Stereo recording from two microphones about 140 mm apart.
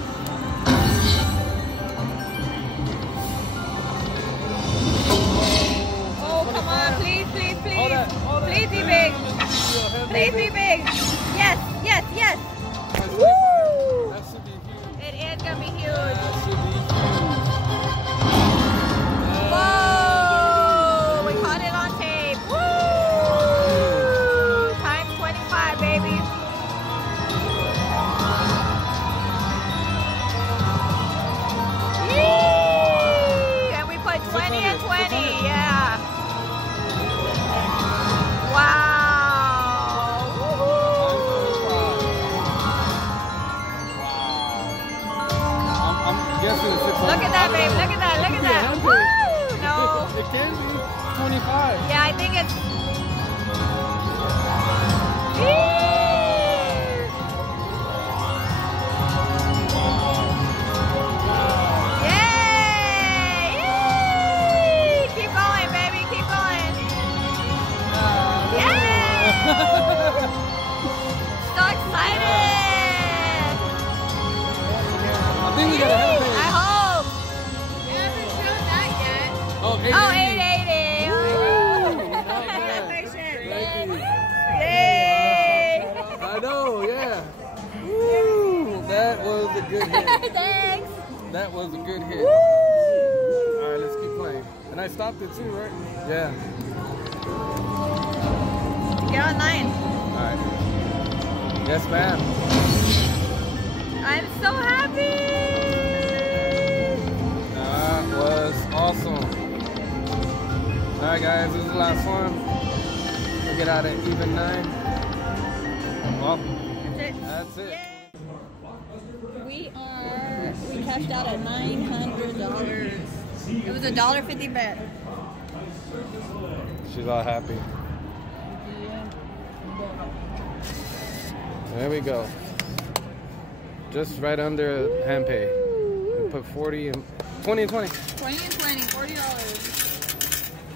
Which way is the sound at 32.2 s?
35° left (ahead or behind).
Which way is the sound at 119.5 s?
35° right (ahead or behind).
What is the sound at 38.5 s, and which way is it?
Music, 10° right (ahead or behind).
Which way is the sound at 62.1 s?
10° right (ahead or behind).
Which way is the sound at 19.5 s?
5° right (ahead or behind).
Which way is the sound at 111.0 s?
30° left (ahead or behind).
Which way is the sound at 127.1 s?
5° left (ahead or behind).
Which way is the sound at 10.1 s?
5° right (ahead or behind).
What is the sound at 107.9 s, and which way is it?
Music, 35° left (ahead or behind).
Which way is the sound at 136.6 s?
5° left (ahead or behind).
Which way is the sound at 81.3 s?
25° right (ahead or behind).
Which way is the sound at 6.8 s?
10° right (ahead or behind).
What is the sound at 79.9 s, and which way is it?
Music, 10° right (ahead or behind).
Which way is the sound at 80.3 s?
10° right (ahead or behind).